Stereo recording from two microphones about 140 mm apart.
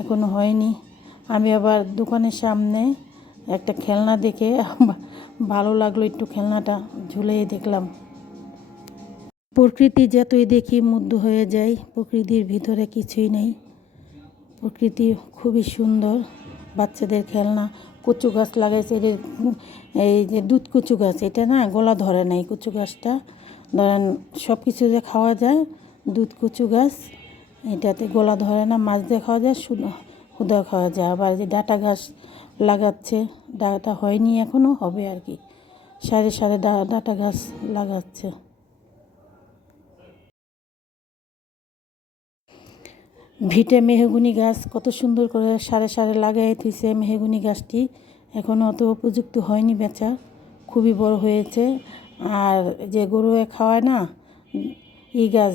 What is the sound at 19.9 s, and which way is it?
A woman's voice, 45° left (ahead or behind).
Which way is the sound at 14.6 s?
55° left (ahead or behind).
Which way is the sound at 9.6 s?
55° left (ahead or behind).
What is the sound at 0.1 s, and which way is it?
A woman's voice, 25° left (ahead or behind).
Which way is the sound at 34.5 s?
25° left (ahead or behind).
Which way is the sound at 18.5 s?
35° left (ahead or behind).